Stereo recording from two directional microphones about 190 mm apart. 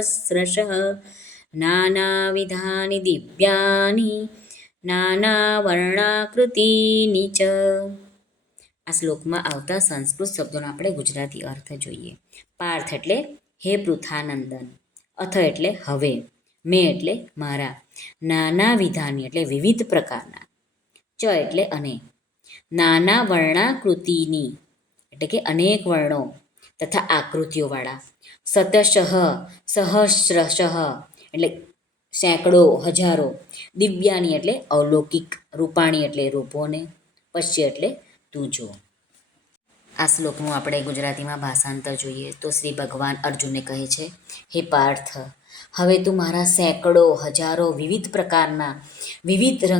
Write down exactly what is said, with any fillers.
सहस्रशः नानाविधानि दिव्यानि नानावर्णाकृतीनि च। આ શ્લોકમાં આવતા સંસ્કૃત શબ્દોનો આપણે ગુજરાતી અર્થ જોઈએ। પાર્થ એટલે હે પૃથાનંદન, અથ એટલે હવે, મે એટલે મારા, નાના વિધાની એટલે વિવિધ પ્રકારના, ચ એટલે અને, નાના વર્ણાકૃતિની એટલે કે અનેક વર્ણો તથા આકૃતિઓવાળા, શતશઃ સહસ્રશઃ એટલે સેંકડો હજારો, દિવ્યાની એટલે અલૌકિક, રૂપાણી એટલે રૂપોને, પશ્ય એટલે તું જો। આ શ્લોકનું આપણે ગુજરાતીમાં ભાષાંતર જોઈએ તો શ્રી ભગવાન અર્જુનને કહે છે, હે પાર્થ, હવે તું મારા સેંકડો હજારો વિવિધ પ્રકારના વિવિધ રંગ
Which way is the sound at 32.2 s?
20° left (ahead or behind).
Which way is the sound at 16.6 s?
15° left (ahead or behind).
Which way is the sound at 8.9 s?
10° left (ahead or behind).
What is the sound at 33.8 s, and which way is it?
A woman's voice, 20° left (ahead or behind).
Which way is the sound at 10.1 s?
20° left (ahead or behind).